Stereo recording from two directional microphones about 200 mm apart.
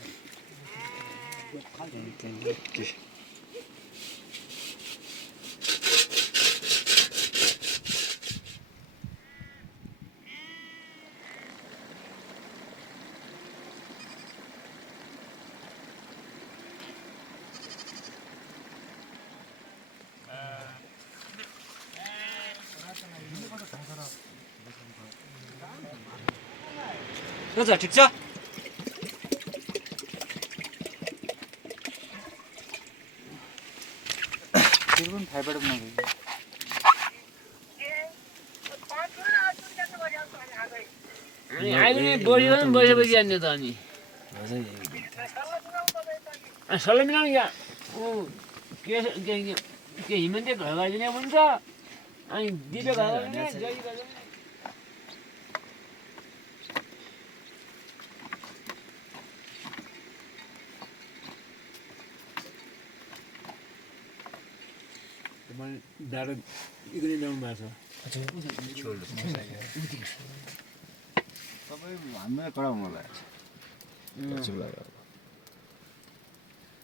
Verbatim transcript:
Ganyan okay. दाजु ठिक छ तिरुवन फाइबर बनाउनु अनि आइले बोलियो नि बसेपछि जान्ने त अनि अ सल्लाह मिलाउन या ओ के के के हिमन्ते घर गाइदिने हुन्छ अनि दिले घर गाइदिने जइ गाइदिने डाँडो इग्ने ल्याउनु भएको छ तपाईँ हामीलाई कडा हुन लाग्छ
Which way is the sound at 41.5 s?
20° left (ahead or behind).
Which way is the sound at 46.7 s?
15° left (ahead or behind).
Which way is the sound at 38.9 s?
10° left (ahead or behind).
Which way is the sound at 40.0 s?
10° left (ahead or behind).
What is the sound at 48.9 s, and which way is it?
Speech, 5° right (ahead or behind).